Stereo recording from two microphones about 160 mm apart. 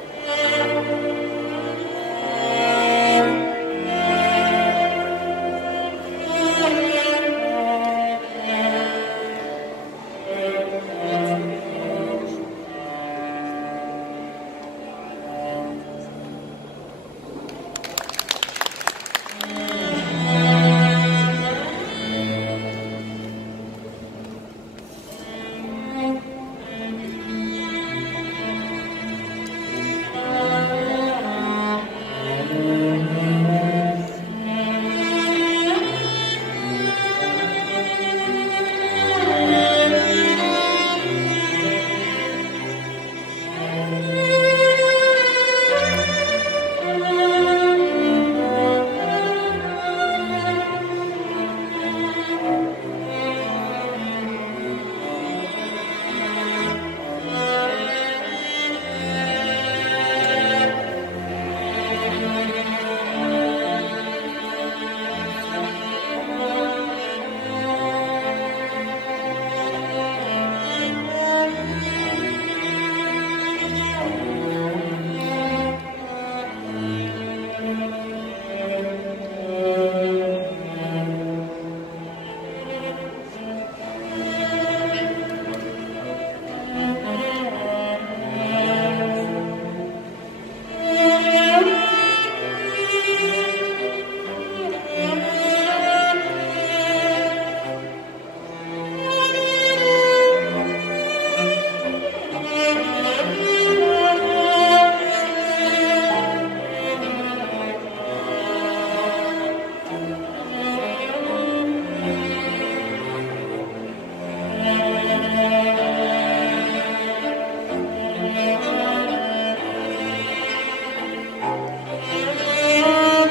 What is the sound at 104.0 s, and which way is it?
Music, 40° left (ahead or behind).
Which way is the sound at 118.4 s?
35° left (ahead or behind).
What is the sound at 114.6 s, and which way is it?
Music, 40° left (ahead or behind).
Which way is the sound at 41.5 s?
35° left (ahead or behind).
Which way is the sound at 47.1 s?
35° left (ahead or behind).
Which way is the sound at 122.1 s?
35° left (ahead or behind).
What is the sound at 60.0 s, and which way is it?
Music, 40° left (ahead or behind).